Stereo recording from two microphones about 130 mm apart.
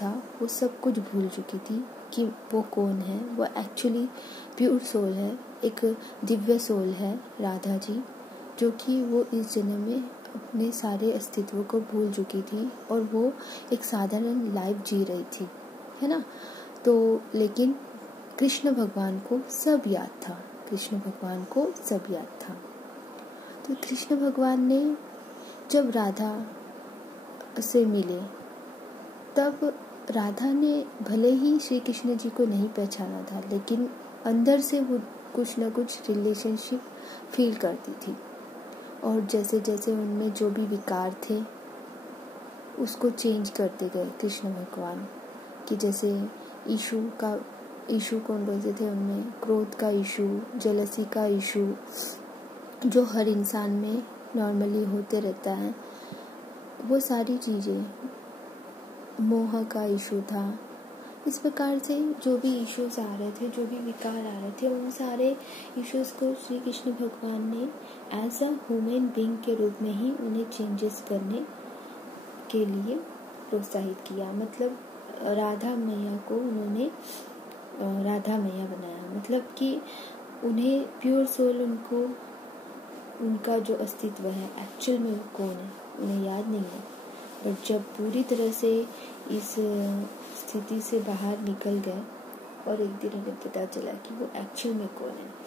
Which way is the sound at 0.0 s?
30° left (ahead or behind).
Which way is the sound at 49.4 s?
25° left (ahead or behind).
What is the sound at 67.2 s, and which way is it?
Speech, 50° left (ahead or behind).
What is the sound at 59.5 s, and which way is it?
A woman's voice, 30° left (ahead or behind).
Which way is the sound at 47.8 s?
30° left (ahead or behind).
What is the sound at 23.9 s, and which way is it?
A woman's voice, 30° left (ahead or behind).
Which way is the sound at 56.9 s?
30° left (ahead or behind).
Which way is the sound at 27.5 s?
30° left (ahead or behind).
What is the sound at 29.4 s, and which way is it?
A woman's voice, 30° left (ahead or behind).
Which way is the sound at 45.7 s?
30° left (ahead or behind).